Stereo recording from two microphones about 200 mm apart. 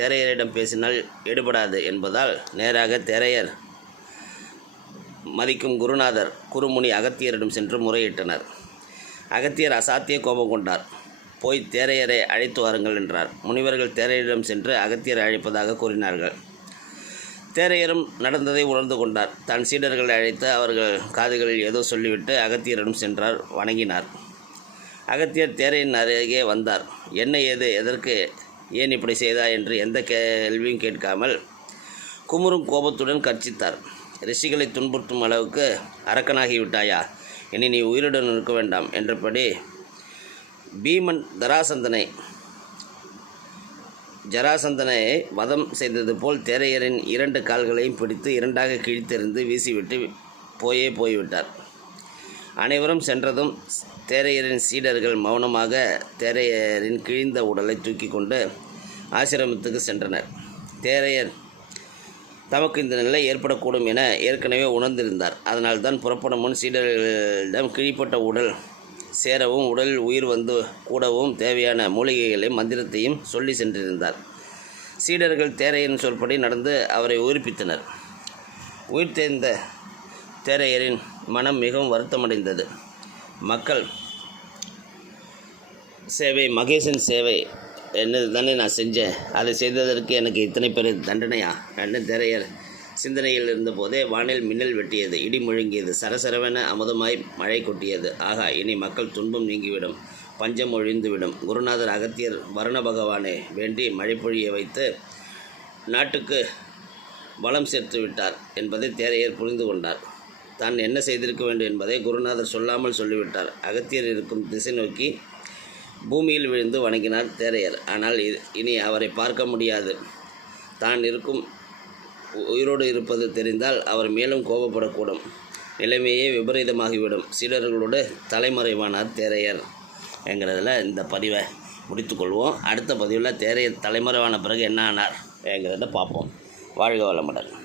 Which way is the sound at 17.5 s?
55° right (ahead or behind).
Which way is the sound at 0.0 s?
60° right (ahead or behind).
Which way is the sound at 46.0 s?
55° right (ahead or behind).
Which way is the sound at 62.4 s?
50° right (ahead or behind).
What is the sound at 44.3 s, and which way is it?
A man's voice, 55° right (ahead or behind).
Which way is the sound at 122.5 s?
55° right (ahead or behind).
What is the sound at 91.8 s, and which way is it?
Speech, 55° right (ahead or behind).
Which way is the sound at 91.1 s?
55° right (ahead or behind).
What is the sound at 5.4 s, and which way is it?
Speech, 55° right (ahead or behind).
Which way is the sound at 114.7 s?
55° right (ahead or behind).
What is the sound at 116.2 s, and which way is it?
Speech, 55° right (ahead or behind).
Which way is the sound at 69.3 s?
50° right (ahead or behind).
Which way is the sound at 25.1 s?
55° right (ahead or behind).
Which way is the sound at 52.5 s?
55° right (ahead or behind).